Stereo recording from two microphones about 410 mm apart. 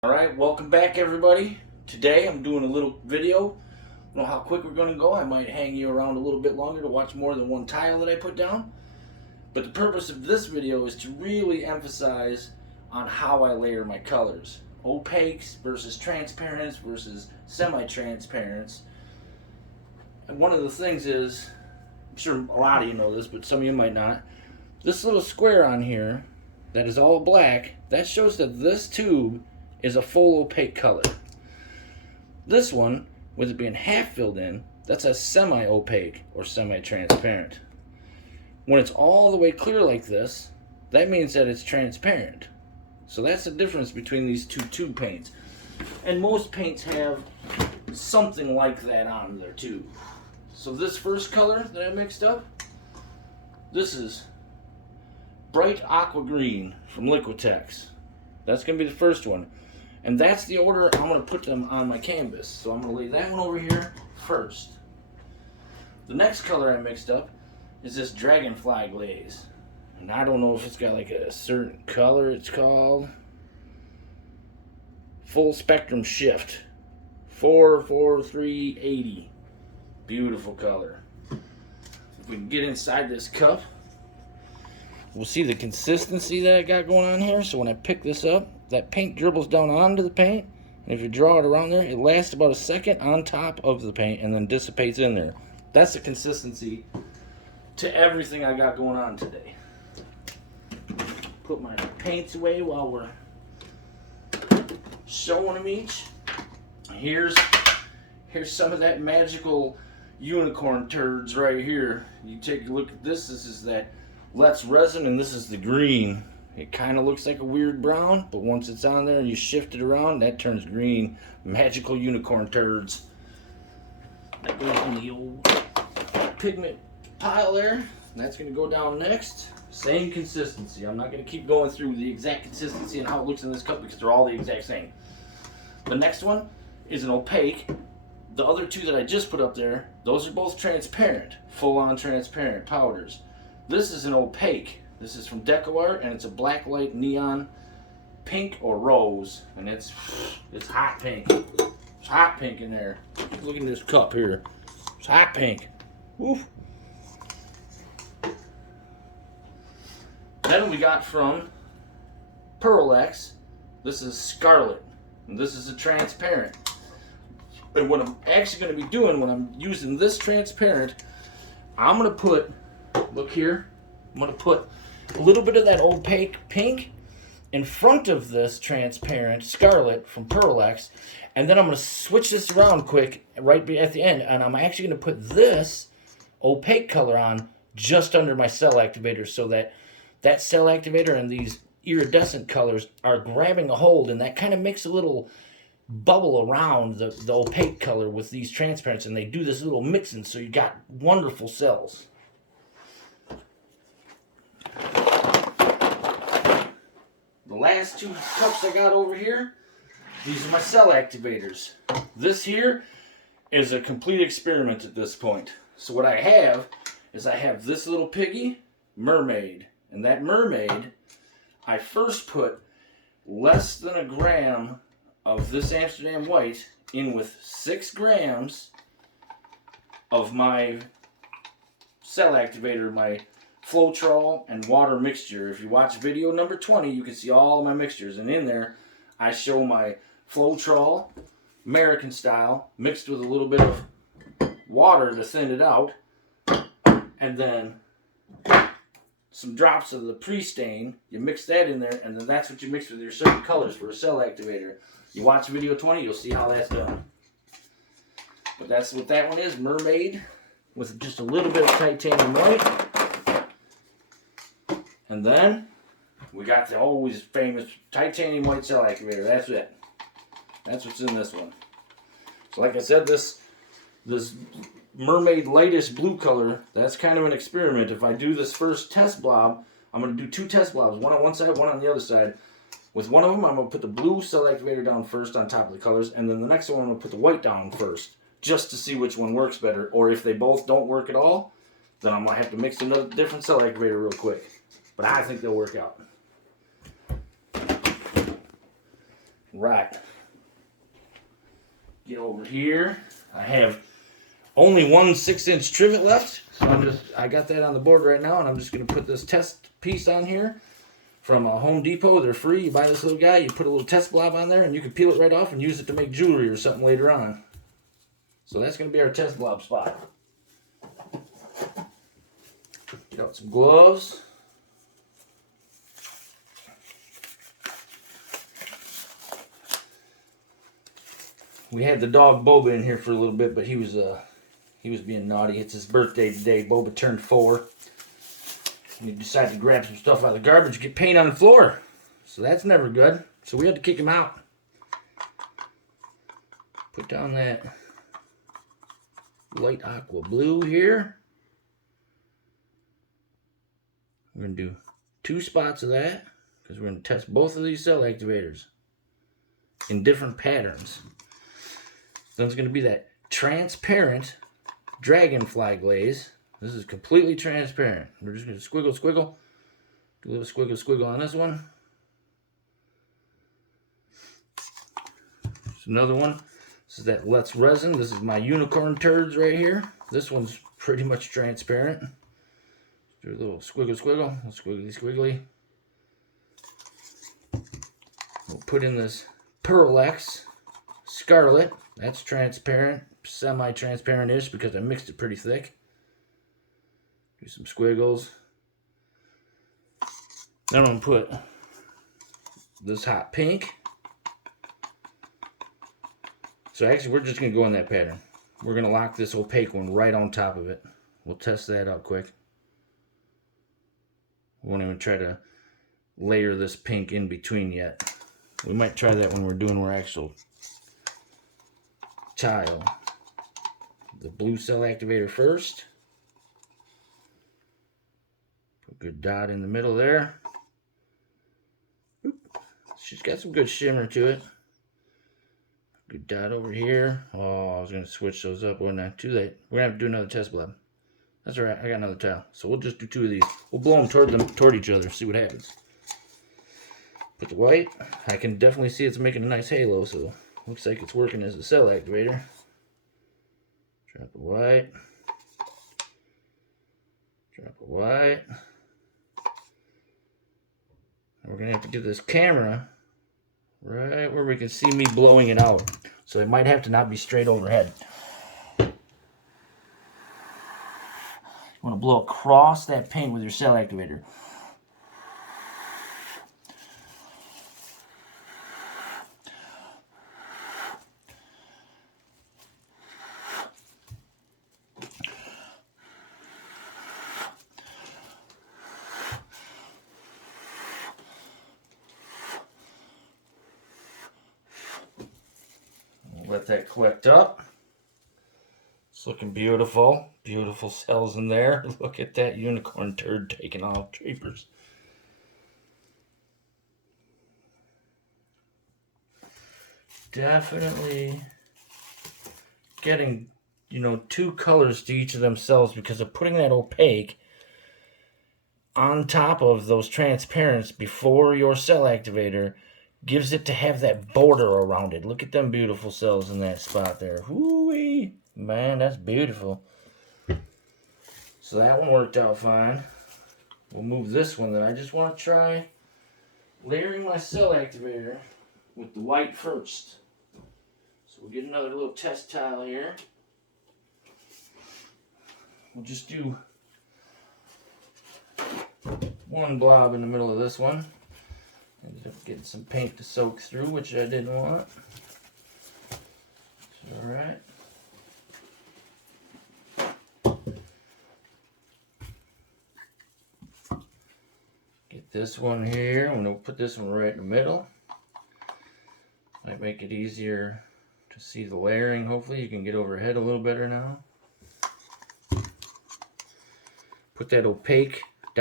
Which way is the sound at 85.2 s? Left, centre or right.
Centre.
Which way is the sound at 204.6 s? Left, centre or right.
Centre.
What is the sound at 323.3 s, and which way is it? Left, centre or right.
Speech, right.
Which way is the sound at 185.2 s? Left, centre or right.
Centre.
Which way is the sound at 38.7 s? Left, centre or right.
Right.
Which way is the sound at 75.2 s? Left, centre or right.
Right.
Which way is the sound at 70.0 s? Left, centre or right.
Centre.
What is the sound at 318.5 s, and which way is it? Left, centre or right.
Speech, right.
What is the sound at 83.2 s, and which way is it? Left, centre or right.
Speech, centre.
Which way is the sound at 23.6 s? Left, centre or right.
Right.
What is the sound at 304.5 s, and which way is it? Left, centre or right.
Speech, centre.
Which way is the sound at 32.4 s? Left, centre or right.
Right.